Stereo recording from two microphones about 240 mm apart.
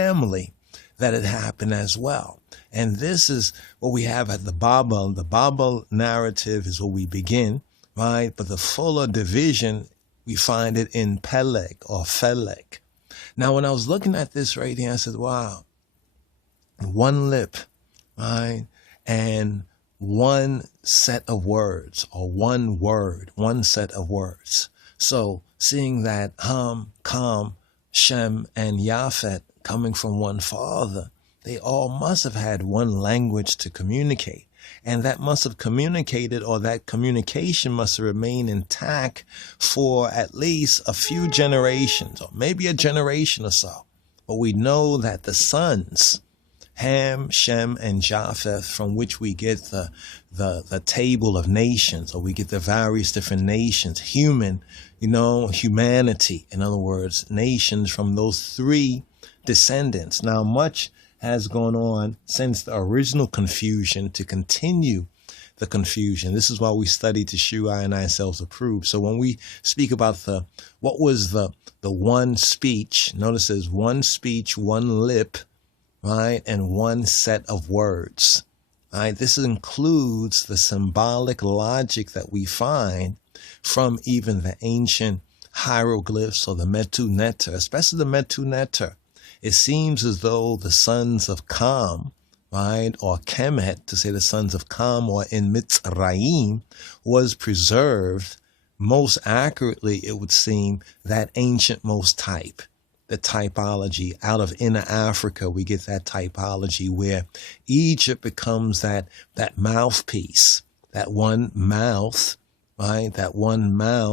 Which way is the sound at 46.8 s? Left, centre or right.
Left.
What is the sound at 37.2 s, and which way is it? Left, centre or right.
Speech, left.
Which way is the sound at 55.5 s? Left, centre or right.
Left.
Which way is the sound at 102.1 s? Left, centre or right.
Left.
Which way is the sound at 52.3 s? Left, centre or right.
Left.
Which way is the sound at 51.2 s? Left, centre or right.
Left.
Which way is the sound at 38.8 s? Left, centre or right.
Left.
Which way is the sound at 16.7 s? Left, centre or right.
Left.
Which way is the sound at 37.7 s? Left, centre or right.
Left.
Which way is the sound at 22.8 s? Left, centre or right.
Left.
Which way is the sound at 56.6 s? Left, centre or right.
Left.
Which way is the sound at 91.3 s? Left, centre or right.
Left.